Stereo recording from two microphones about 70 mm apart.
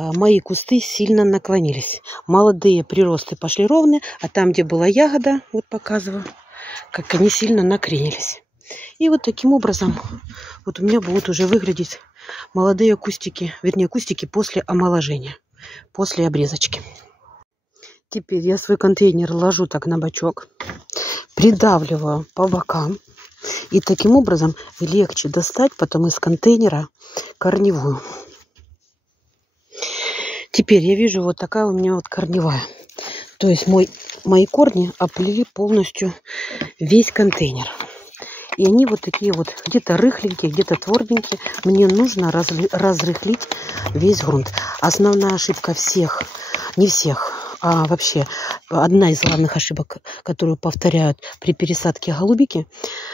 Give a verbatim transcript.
мои кусты сильно наклонились. Молодые приросты пошли ровные, а там, где была ягода, вот показываю, как они сильно накренились. И вот таким образом вот у меня будут уже выглядеть молодые кустики, вернее кустики после омоложения, после обрезочки. Теперь я свой контейнер ложу так на бочок, придавливаю по бокам. И таким образом легче достать потом из контейнера корневую. Теперь я вижу, вот такая у меня вот корневая. То есть мой, мои корни оплели полностью весь контейнер. И они вот такие вот, где-то рыхленькие, где-то тверденькие. Мне нужно разли, разрыхлить весь грунт. Основная ошибка всех, не всех, а вообще одна из главных ошибок, которую повторяют при пересадке голубики,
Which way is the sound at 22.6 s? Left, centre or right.
Left.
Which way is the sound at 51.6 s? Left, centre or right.
Left.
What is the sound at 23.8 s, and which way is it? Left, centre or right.
Speech, left.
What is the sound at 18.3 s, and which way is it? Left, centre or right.
Speech, left.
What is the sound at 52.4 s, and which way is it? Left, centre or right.
Speech, left.